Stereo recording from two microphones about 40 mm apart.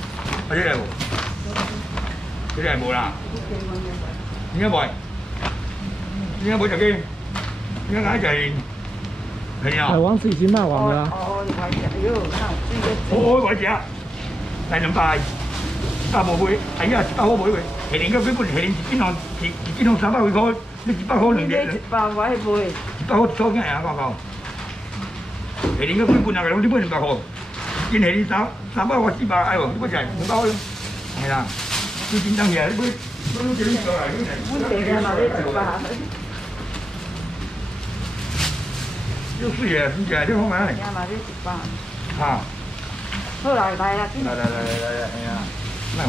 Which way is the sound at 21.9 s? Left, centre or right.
Left.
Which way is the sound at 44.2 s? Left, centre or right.
Left.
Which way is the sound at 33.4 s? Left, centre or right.
Centre.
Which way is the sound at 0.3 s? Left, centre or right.
Left.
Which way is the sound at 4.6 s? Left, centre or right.
Left.